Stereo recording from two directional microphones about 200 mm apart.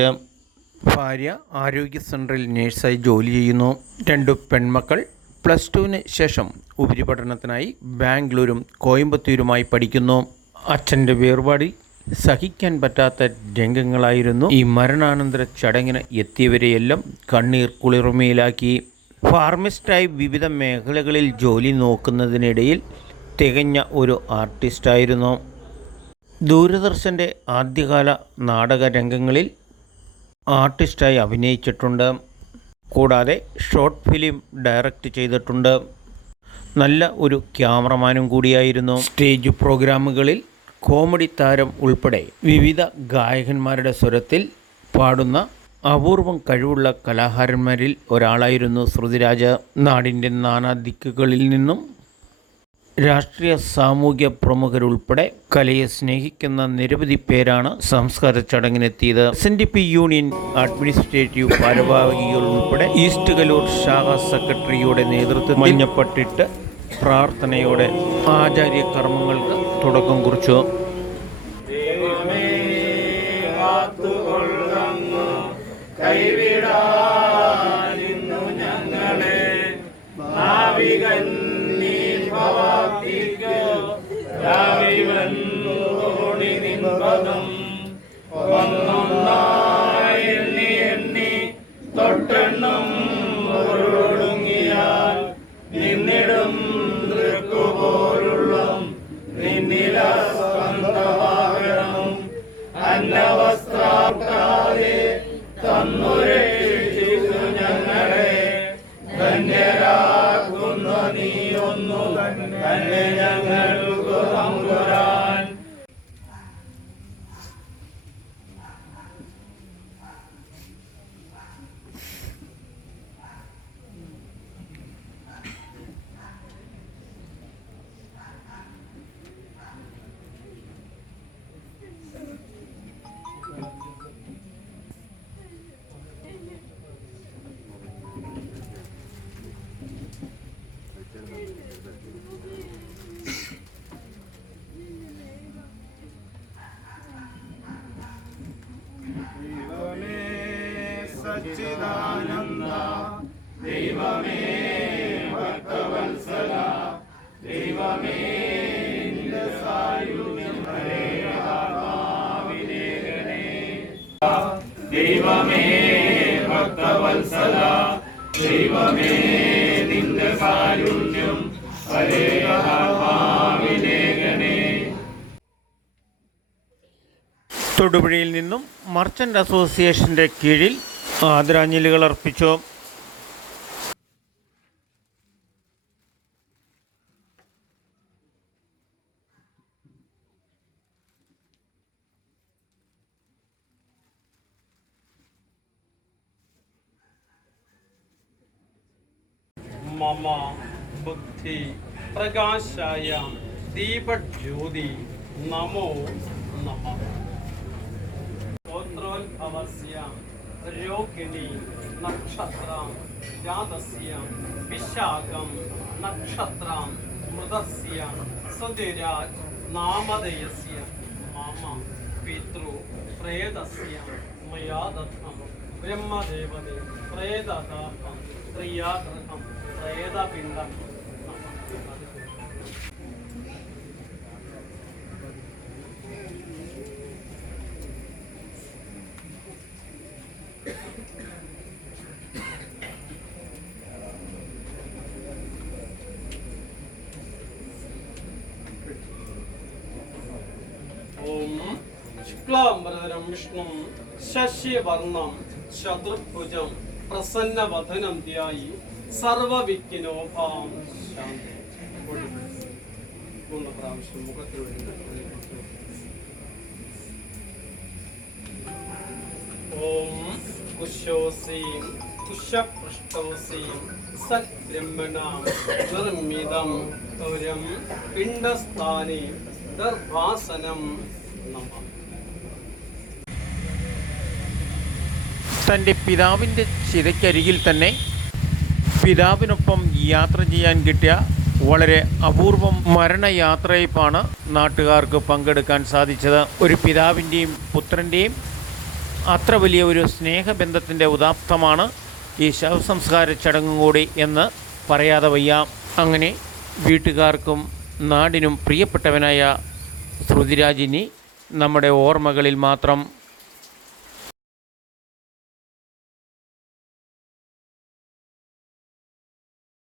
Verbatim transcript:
ഭാര്യ ആരോഗ്യ സെൻറ്ററിൽ നേഴ്സായി ജോലി ചെയ്യുന്നു. രണ്ടു പെൺമക്കൾ. പ്ലസ് ടുവിന് ശേഷം ഉപരിപഠനത്തിനായി ബാംഗ്ലൂരും കോയമ്പത്തൂരുമായി പഠിക്കുന്നു. അച്ഛൻ്റെ വേർപാടിൽ സഹിക്കാൻ പറ്റാത്ത രംഗങ്ങളായിരുന്നു ഈ മരണാനന്തര ചടങ്ങിന് എത്തിയവരെയെല്ലാം കണ്ണീർ കുളിർമയിലാക്കി. ഫാർമസിസ്റ്റായി വിവിധ മേഖലകളിൽ ജോലി നോക്കുന്നതിനിടയിൽ തികഞ്ഞ ഒരു ആർട്ടിസ്റ്റായിരുന്നു. ദൂരദർശൻ്റെ ആദ്യകാല നാടക രംഗങ്ങളിൽ ആർട്ടിസ്റ്റായി അഭിനയിച്ചിട്ടുണ്ട്. കൂടാതെ ഷോർട്ട് ഫിലിം ഡയറക്റ്റ് ചെയ്തിട്ടുണ്ട്. നല്ല ഒരു ക്യാമറമാനും കൂടിയായിരുന്നു. സ്റ്റേജ് പ്രോഗ്രാമുകളിൽ കോമഡി താരം ഉൾപ്പെടെ വിവിധ ഗായകന്മാരുടെ സ്വരത്തിൽ പാടുന്ന അപൂർവം കഴിവുള്ള കലാകാരന്മാരിൽ ഒരാളായിരുന്നു ശ്രുതിരാജ്. നാടിൻ്റെ നാനാ ദിക്കുകളിൽ നിന്നും രാഷ്ട്രീയ സാമൂഹ്യ പ്രമുഖരുൾപ്പെടെ കലയെ സ്നേഹിക്കുന്ന നിരവധി പേരാണ് സംസ്കാര ചടങ്ങിനെത്തിയത്. S N D P union administrative ഭാരവാഹികൾ ഉൾപ്പെടെ ഈസ്റ്റ് കലൂർ ശാഖ സെക്രട്ടറിയുടെ നേതൃത്വത്തിൽ മഞ്ഞപ്പട്ടിട്ട് പ്രാർത്ഥനയോടെ ആചാര്യ കർമ്മങ്ങൾക്ക് തുടക്കം കുറിച്ചു. തൊട്ടെണ്ണം ഒടുങ്ങിയാൽ നിന്നിടും തൃക്കുപോലുള്ള നിന്നിലും അന്നവസ്ത്രാതെ തന്നുരക്ഷിച്ചു ഞങ്ങളെ ധന്യരാകുന്ന നീ ഒന്നു തന്നെ ഞങ്ങൾക്ക് തമ്പുരാൻ. സച്ചിദാനന്ദ ദൈവമേ ഭക്തവത്സല ദൈവമേ നിന്റെ സായുജ്യം ആത്മാവിനേകണേ. ദൈവമേ ഭക്തവത്സല ദൈവമേ നിന്റെ സായുജ്യം ആത്മാവിനേകണേ. തൊടുപുഴയിൽ നിന്നും മർച്ചൻ്റ് അസോസിയേഷൻ്റെ കീഴിൽ ആദരാഞ്ജലികൾ അർപ്പിച്ചു. മമ ബുദ്ധി പ്രകാശായ ദീപജ്യോതി നമോ നമഃ. ഗോത്രോദ്ഭവസ്യ രോഹിണി നക്ഷത്രം ജാതസ്യ വിശാഖം നക്ഷത്രം മൃതസ്യ സുധിരാജ് നാമധേയസ്യ മമ പിതൃ പ്രേതസ്യ മയാ ദത്തം ബ്രഹ്മദേവതേ പ്രേതദാഹം ക്രിയാഗ്രഹം പ്രേതപിണ്ഡം. ഓം ശുക്ലാംബരധരം വിഷ്ണും ശശിവർണം ചതുർഭുജം പ്രസന്നവദനം ധ്യായി സർവവിഘ്നോപാം ശാന്തി. മൂന്ന് പ്രാവശ്യം മുഖത്തിലൂടെ ഓം കുശോസീം കുശപൃഷ്ടോസീം സദ്ബ്രഹ്മണാം നിർമ്മിതം ൗരം പിണ്ഡസ്ഥാനി ദർഭാസനം നമഃ. തൻ്റെ പിതാവിൻ്റെ ചിതയ്ക്കരികിൽ തന്നെ പിതാവിനൊപ്പം യാത്ര ചെയ്യാൻ കിട്ടിയ വളരെ അപൂർവം മരണയാത്രയപ്പാണ് നാട്ടുകാർക്ക് പങ്കെടുക്കാൻ സാധിച്ചത്. ഒരു പിതാവിൻ്റെയും പുത്രൻ്റെയും അത്ര വലിയ ഒരു സ്നേഹബന്ധത്തിൻ്റെ ഉദാത്തമാണ് ഈ ശവസംസ്കാര ചടങ്ങും കൂടി എന്ന് പറയാതെ വയ്യ. അങ്ങനെ വീട്ടുകാർക്കും നാടിനും പ്രിയപ്പെട്ടവനായ ശ്രുതിരാജിനി നമ്മുടെ ഓർമ്മകളിൽ മാത്രം.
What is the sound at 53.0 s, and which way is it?
Speech, 35° right (ahead or behind).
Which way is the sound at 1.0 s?
45° right (ahead or behind).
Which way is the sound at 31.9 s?
20° right (ahead or behind).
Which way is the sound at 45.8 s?
35° right (ahead or behind).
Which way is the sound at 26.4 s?
30° right (ahead or behind).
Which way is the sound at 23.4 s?
35° right (ahead or behind).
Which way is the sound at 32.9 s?
35° right (ahead or behind).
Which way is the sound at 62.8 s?
40° right (ahead or behind).